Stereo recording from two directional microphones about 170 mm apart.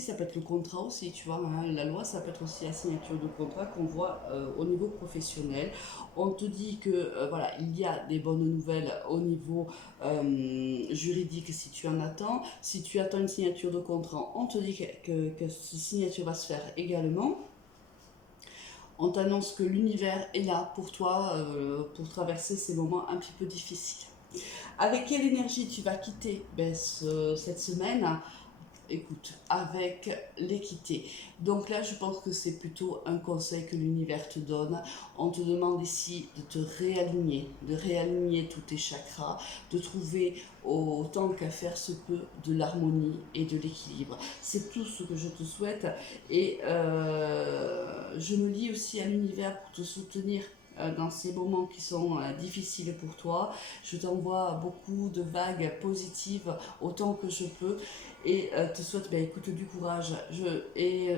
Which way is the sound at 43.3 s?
35° left (ahead or behind).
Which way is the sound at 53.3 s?
35° left (ahead or behind).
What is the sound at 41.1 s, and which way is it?
Speech, 35° left (ahead or behind).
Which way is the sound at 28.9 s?
35° left (ahead or behind).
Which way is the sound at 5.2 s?
35° left (ahead or behind).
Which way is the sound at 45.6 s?
35° left (ahead or behind).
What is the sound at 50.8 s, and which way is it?
Speech, 35° left (ahead or behind).